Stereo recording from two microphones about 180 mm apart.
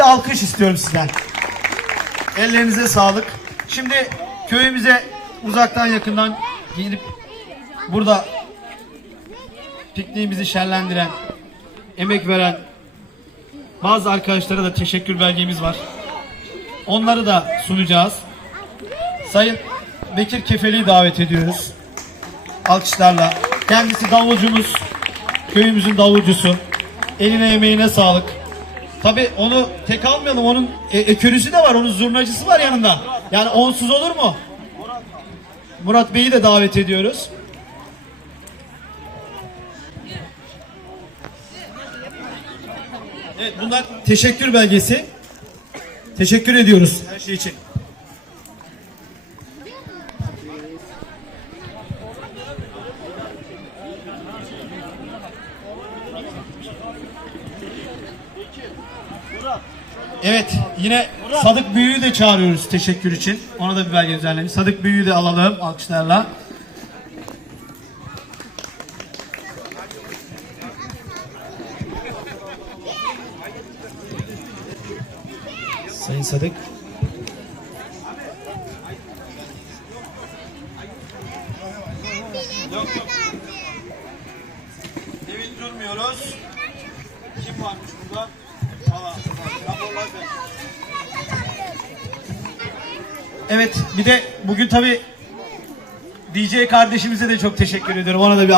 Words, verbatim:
Alkış istiyorum sizden. Ellerinize sağlık. Şimdi köyümüze uzaktan yakından gelip burada pikniğimizi şenlendiren, emek veren bazı arkadaşlara da teşekkür belgemiz var. Onları da sunacağız. Sayın Bekir Kefeli'yi davet ediyoruz. Alkışlarla. Kendisi davulcumuz. Köyümüzün davulcusu. Eline emeğine sağlık. Tabii onu tek almayalım. Onun e, ekürüsü de var. Onun zurnacısı var yanında. Yani onsuz olur mu? Murat Bey'i de davet ediyoruz. Evet, bunlar teşekkür belgesi. Teşekkür ediyoruz her şey için. Evet, yine Sadık Büyü'yü de çağırıyoruz teşekkür için. Ona da bir belge düzenlemiş. Sadık Büyü'yü de alalım alkışlarla. Sayın Sadık. Yok yok. Devin durmuyoruz. Kim varmış burada? Tamam. Evet, bir de bugün tabii D J kardeşimize de çok teşekkür ediyorum. Ona da bir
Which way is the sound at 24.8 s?
50° left (ahead or behind).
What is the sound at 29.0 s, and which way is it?
A man's voice, 70° left (ahead or behind).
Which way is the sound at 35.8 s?
55° left (ahead or behind).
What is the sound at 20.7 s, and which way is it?
Speech, 25° left (ahead or behind).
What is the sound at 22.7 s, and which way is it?
Speech, 20° left (ahead or behind).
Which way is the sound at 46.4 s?
70° left (ahead or behind).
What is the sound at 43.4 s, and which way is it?
A man's voice, 85° left.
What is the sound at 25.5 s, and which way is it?
A man's voice, 35° left (ahead or behind).